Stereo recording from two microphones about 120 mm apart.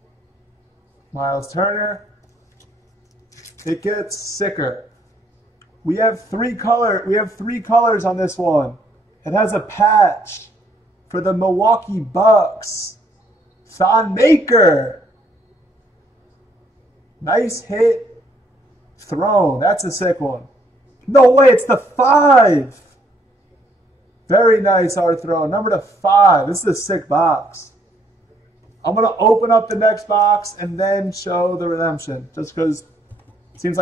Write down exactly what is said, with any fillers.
Miles Turner. It gets sicker. We have three color. We have three colors on this one. It has a patch for the Milwaukee Bucks. Thon Maker. Nice hit. Thrown. That's a sick one. No way, it's the five. Very nice art throw. Number to five. This is a sick box. I'm going to open up the next box and then show the redemption. Just because it seems like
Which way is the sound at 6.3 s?
25° left (ahead or behind).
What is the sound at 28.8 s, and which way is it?
Speech, 30° left (ahead or behind).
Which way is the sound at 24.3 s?
25° left (ahead or behind).